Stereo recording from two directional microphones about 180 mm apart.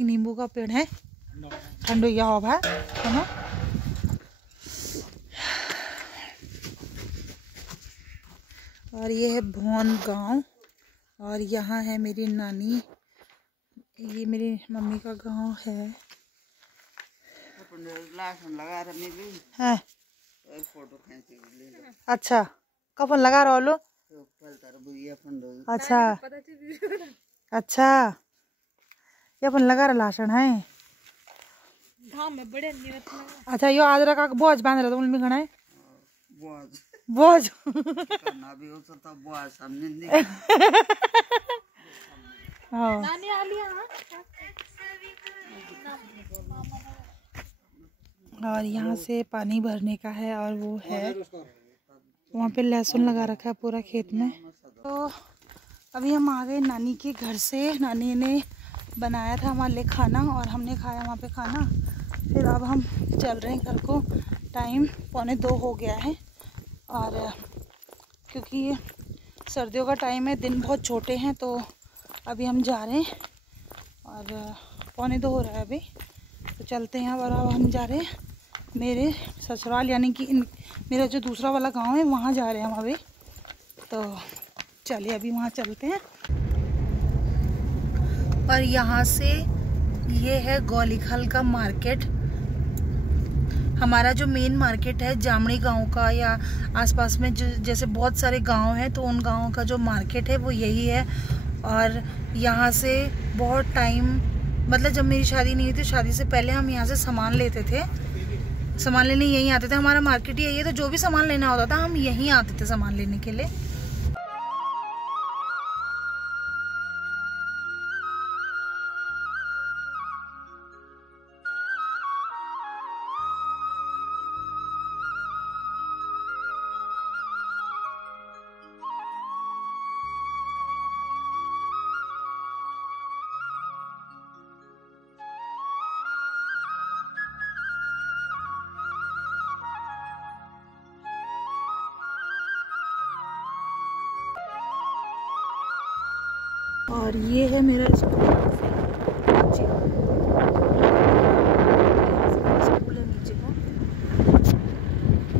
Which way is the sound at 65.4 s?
15° right (ahead or behind).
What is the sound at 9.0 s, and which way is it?
Speech, 20° left (ahead or behind).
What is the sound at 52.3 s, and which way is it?
Speech, 5° right (ahead or behind).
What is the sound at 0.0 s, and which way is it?
Speech, 5° right (ahead or behind).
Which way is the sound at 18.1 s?
Centre (ahead or behind).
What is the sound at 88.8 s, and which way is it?
Speech, 5° right (ahead or behind).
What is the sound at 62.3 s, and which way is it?
Speech, 10° left (ahead or behind).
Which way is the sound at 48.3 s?
Centre (ahead or behind).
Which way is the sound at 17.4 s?
10° left (ahead or behind).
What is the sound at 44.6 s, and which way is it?
Music, 25° right (ahead or behind).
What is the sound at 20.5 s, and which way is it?
Speech, 5° right (ahead or behind).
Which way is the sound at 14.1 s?
15° left (ahead or behind).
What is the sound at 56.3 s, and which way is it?
Speech, 5° right (ahead or behind).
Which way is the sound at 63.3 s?
Centre (ahead or behind).